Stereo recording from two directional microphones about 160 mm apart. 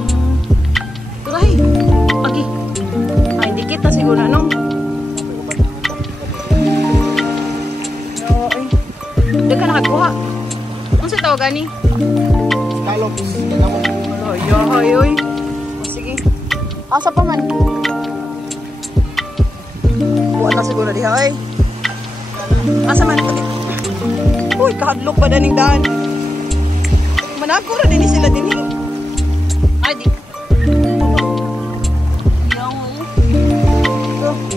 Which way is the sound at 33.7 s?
Centre (ahead or behind).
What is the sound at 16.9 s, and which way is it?
Speech, 25° right (ahead or behind).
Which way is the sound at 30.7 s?
Centre (ahead or behind).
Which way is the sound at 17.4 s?
Centre (ahead or behind).